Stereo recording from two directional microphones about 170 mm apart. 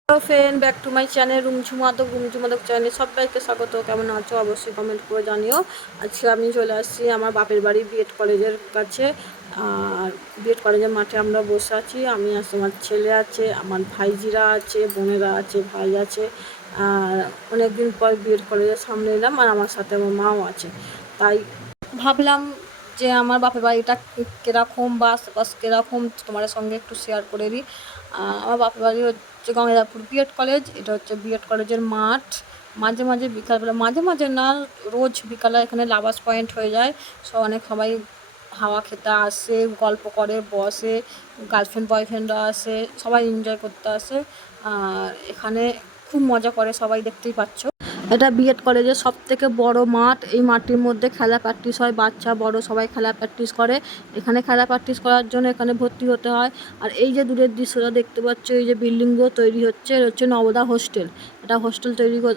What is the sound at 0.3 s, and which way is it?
Speech, 35° right (ahead or behind).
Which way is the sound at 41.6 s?
35° right (ahead or behind).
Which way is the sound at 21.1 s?
35° right (ahead or behind).